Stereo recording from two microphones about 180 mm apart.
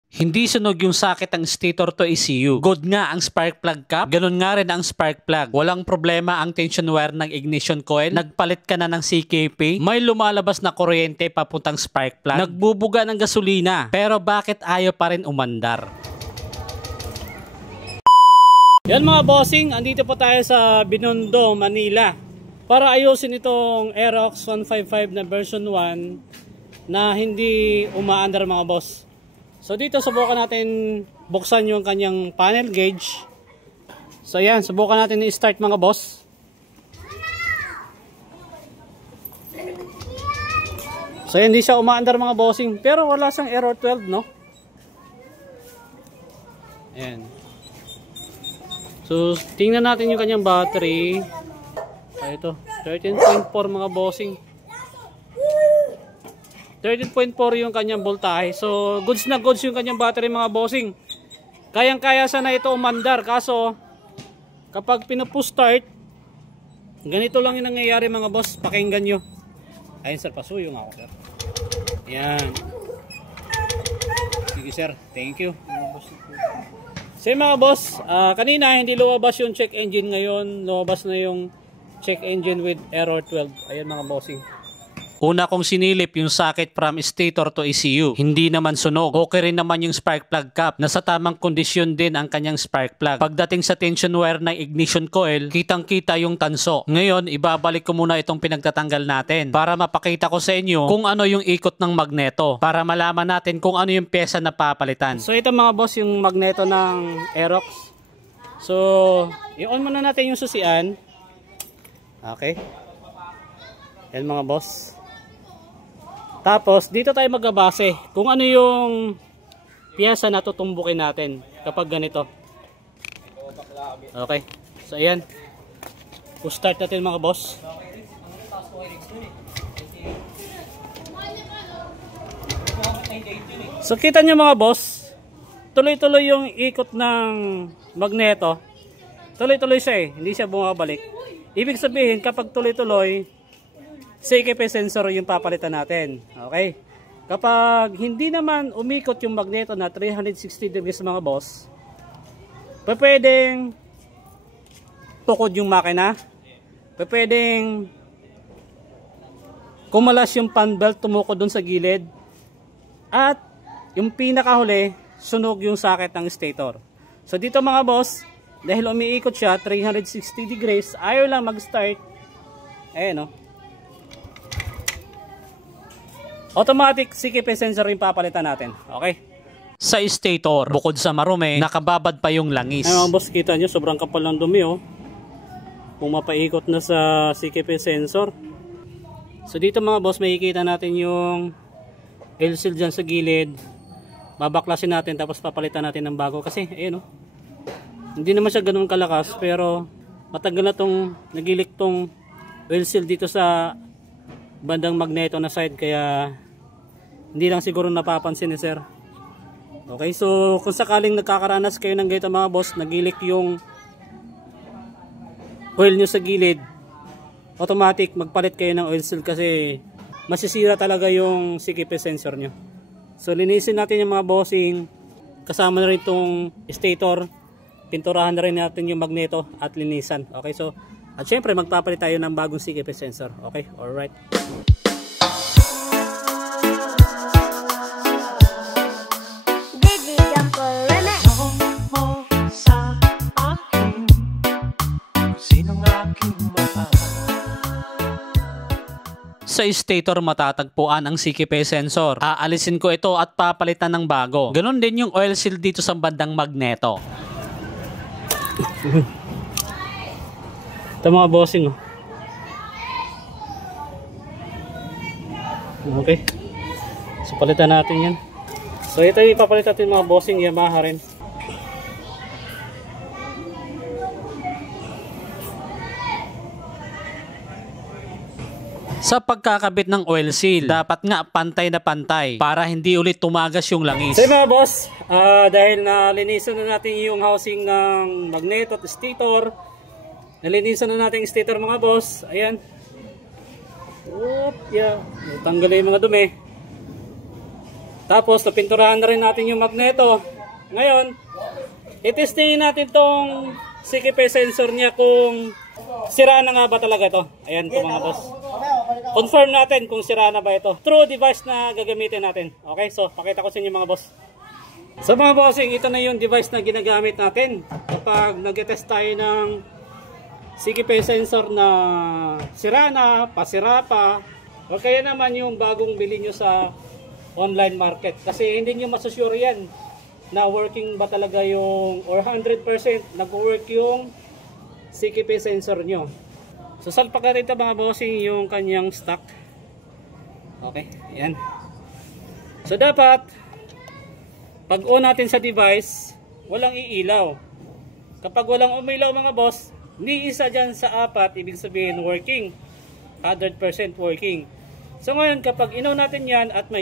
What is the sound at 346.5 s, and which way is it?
Speech, 55° right (ahead or behind).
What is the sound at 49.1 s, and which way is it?
Speech, centre (ahead or behind).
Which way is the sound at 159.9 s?
20° right (ahead or behind).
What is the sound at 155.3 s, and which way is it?
A man's voice, 15° right (ahead or behind).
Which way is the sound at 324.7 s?
70° right (ahead or behind).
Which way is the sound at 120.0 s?
30° right (ahead or behind).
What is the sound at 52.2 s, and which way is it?
Speech, 5° right (ahead or behind).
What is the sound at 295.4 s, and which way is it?
Speech, 65° right (ahead or behind).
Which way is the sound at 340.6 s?
65° right (ahead or behind).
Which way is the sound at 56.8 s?
Centre (ahead or behind).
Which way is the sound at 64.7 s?
25° right (ahead or behind).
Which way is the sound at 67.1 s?
50° right (ahead or behind).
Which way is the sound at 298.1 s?
60° right (ahead or behind).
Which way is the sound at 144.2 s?
10° right (ahead or behind).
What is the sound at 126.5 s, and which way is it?
Speech, 35° right (ahead or behind).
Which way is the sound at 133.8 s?
15° right (ahead or behind).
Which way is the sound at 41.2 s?
20° right (ahead or behind).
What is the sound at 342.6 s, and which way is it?
A man's voice, 70° right (ahead or behind).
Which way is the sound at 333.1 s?
55° right (ahead or behind).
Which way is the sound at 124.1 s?
20° right (ahead or behind).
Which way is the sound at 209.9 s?
15° right (ahead or behind).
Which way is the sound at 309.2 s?
45° right (ahead or behind).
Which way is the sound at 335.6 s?
60° right (ahead or behind).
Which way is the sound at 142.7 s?
15° right (ahead or behind).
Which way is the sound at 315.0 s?
65° right (ahead or behind).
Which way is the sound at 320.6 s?
80° right.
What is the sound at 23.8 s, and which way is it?
Speech, 40° right (ahead or behind).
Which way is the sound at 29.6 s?
25° right (ahead or behind).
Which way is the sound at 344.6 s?
60° right (ahead or behind).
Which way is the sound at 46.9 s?
Centre (ahead or behind).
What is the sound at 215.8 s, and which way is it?
Speech, 15° right (ahead or behind).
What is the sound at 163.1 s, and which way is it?
A man's voice, 15° right (ahead or behind).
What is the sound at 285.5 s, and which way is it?
Speech, 55° right (ahead or behind).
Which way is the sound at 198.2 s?
5° right (ahead or behind).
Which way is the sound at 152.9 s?
15° right (ahead or behind).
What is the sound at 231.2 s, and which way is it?
Speech, 20° right (ahead or behind).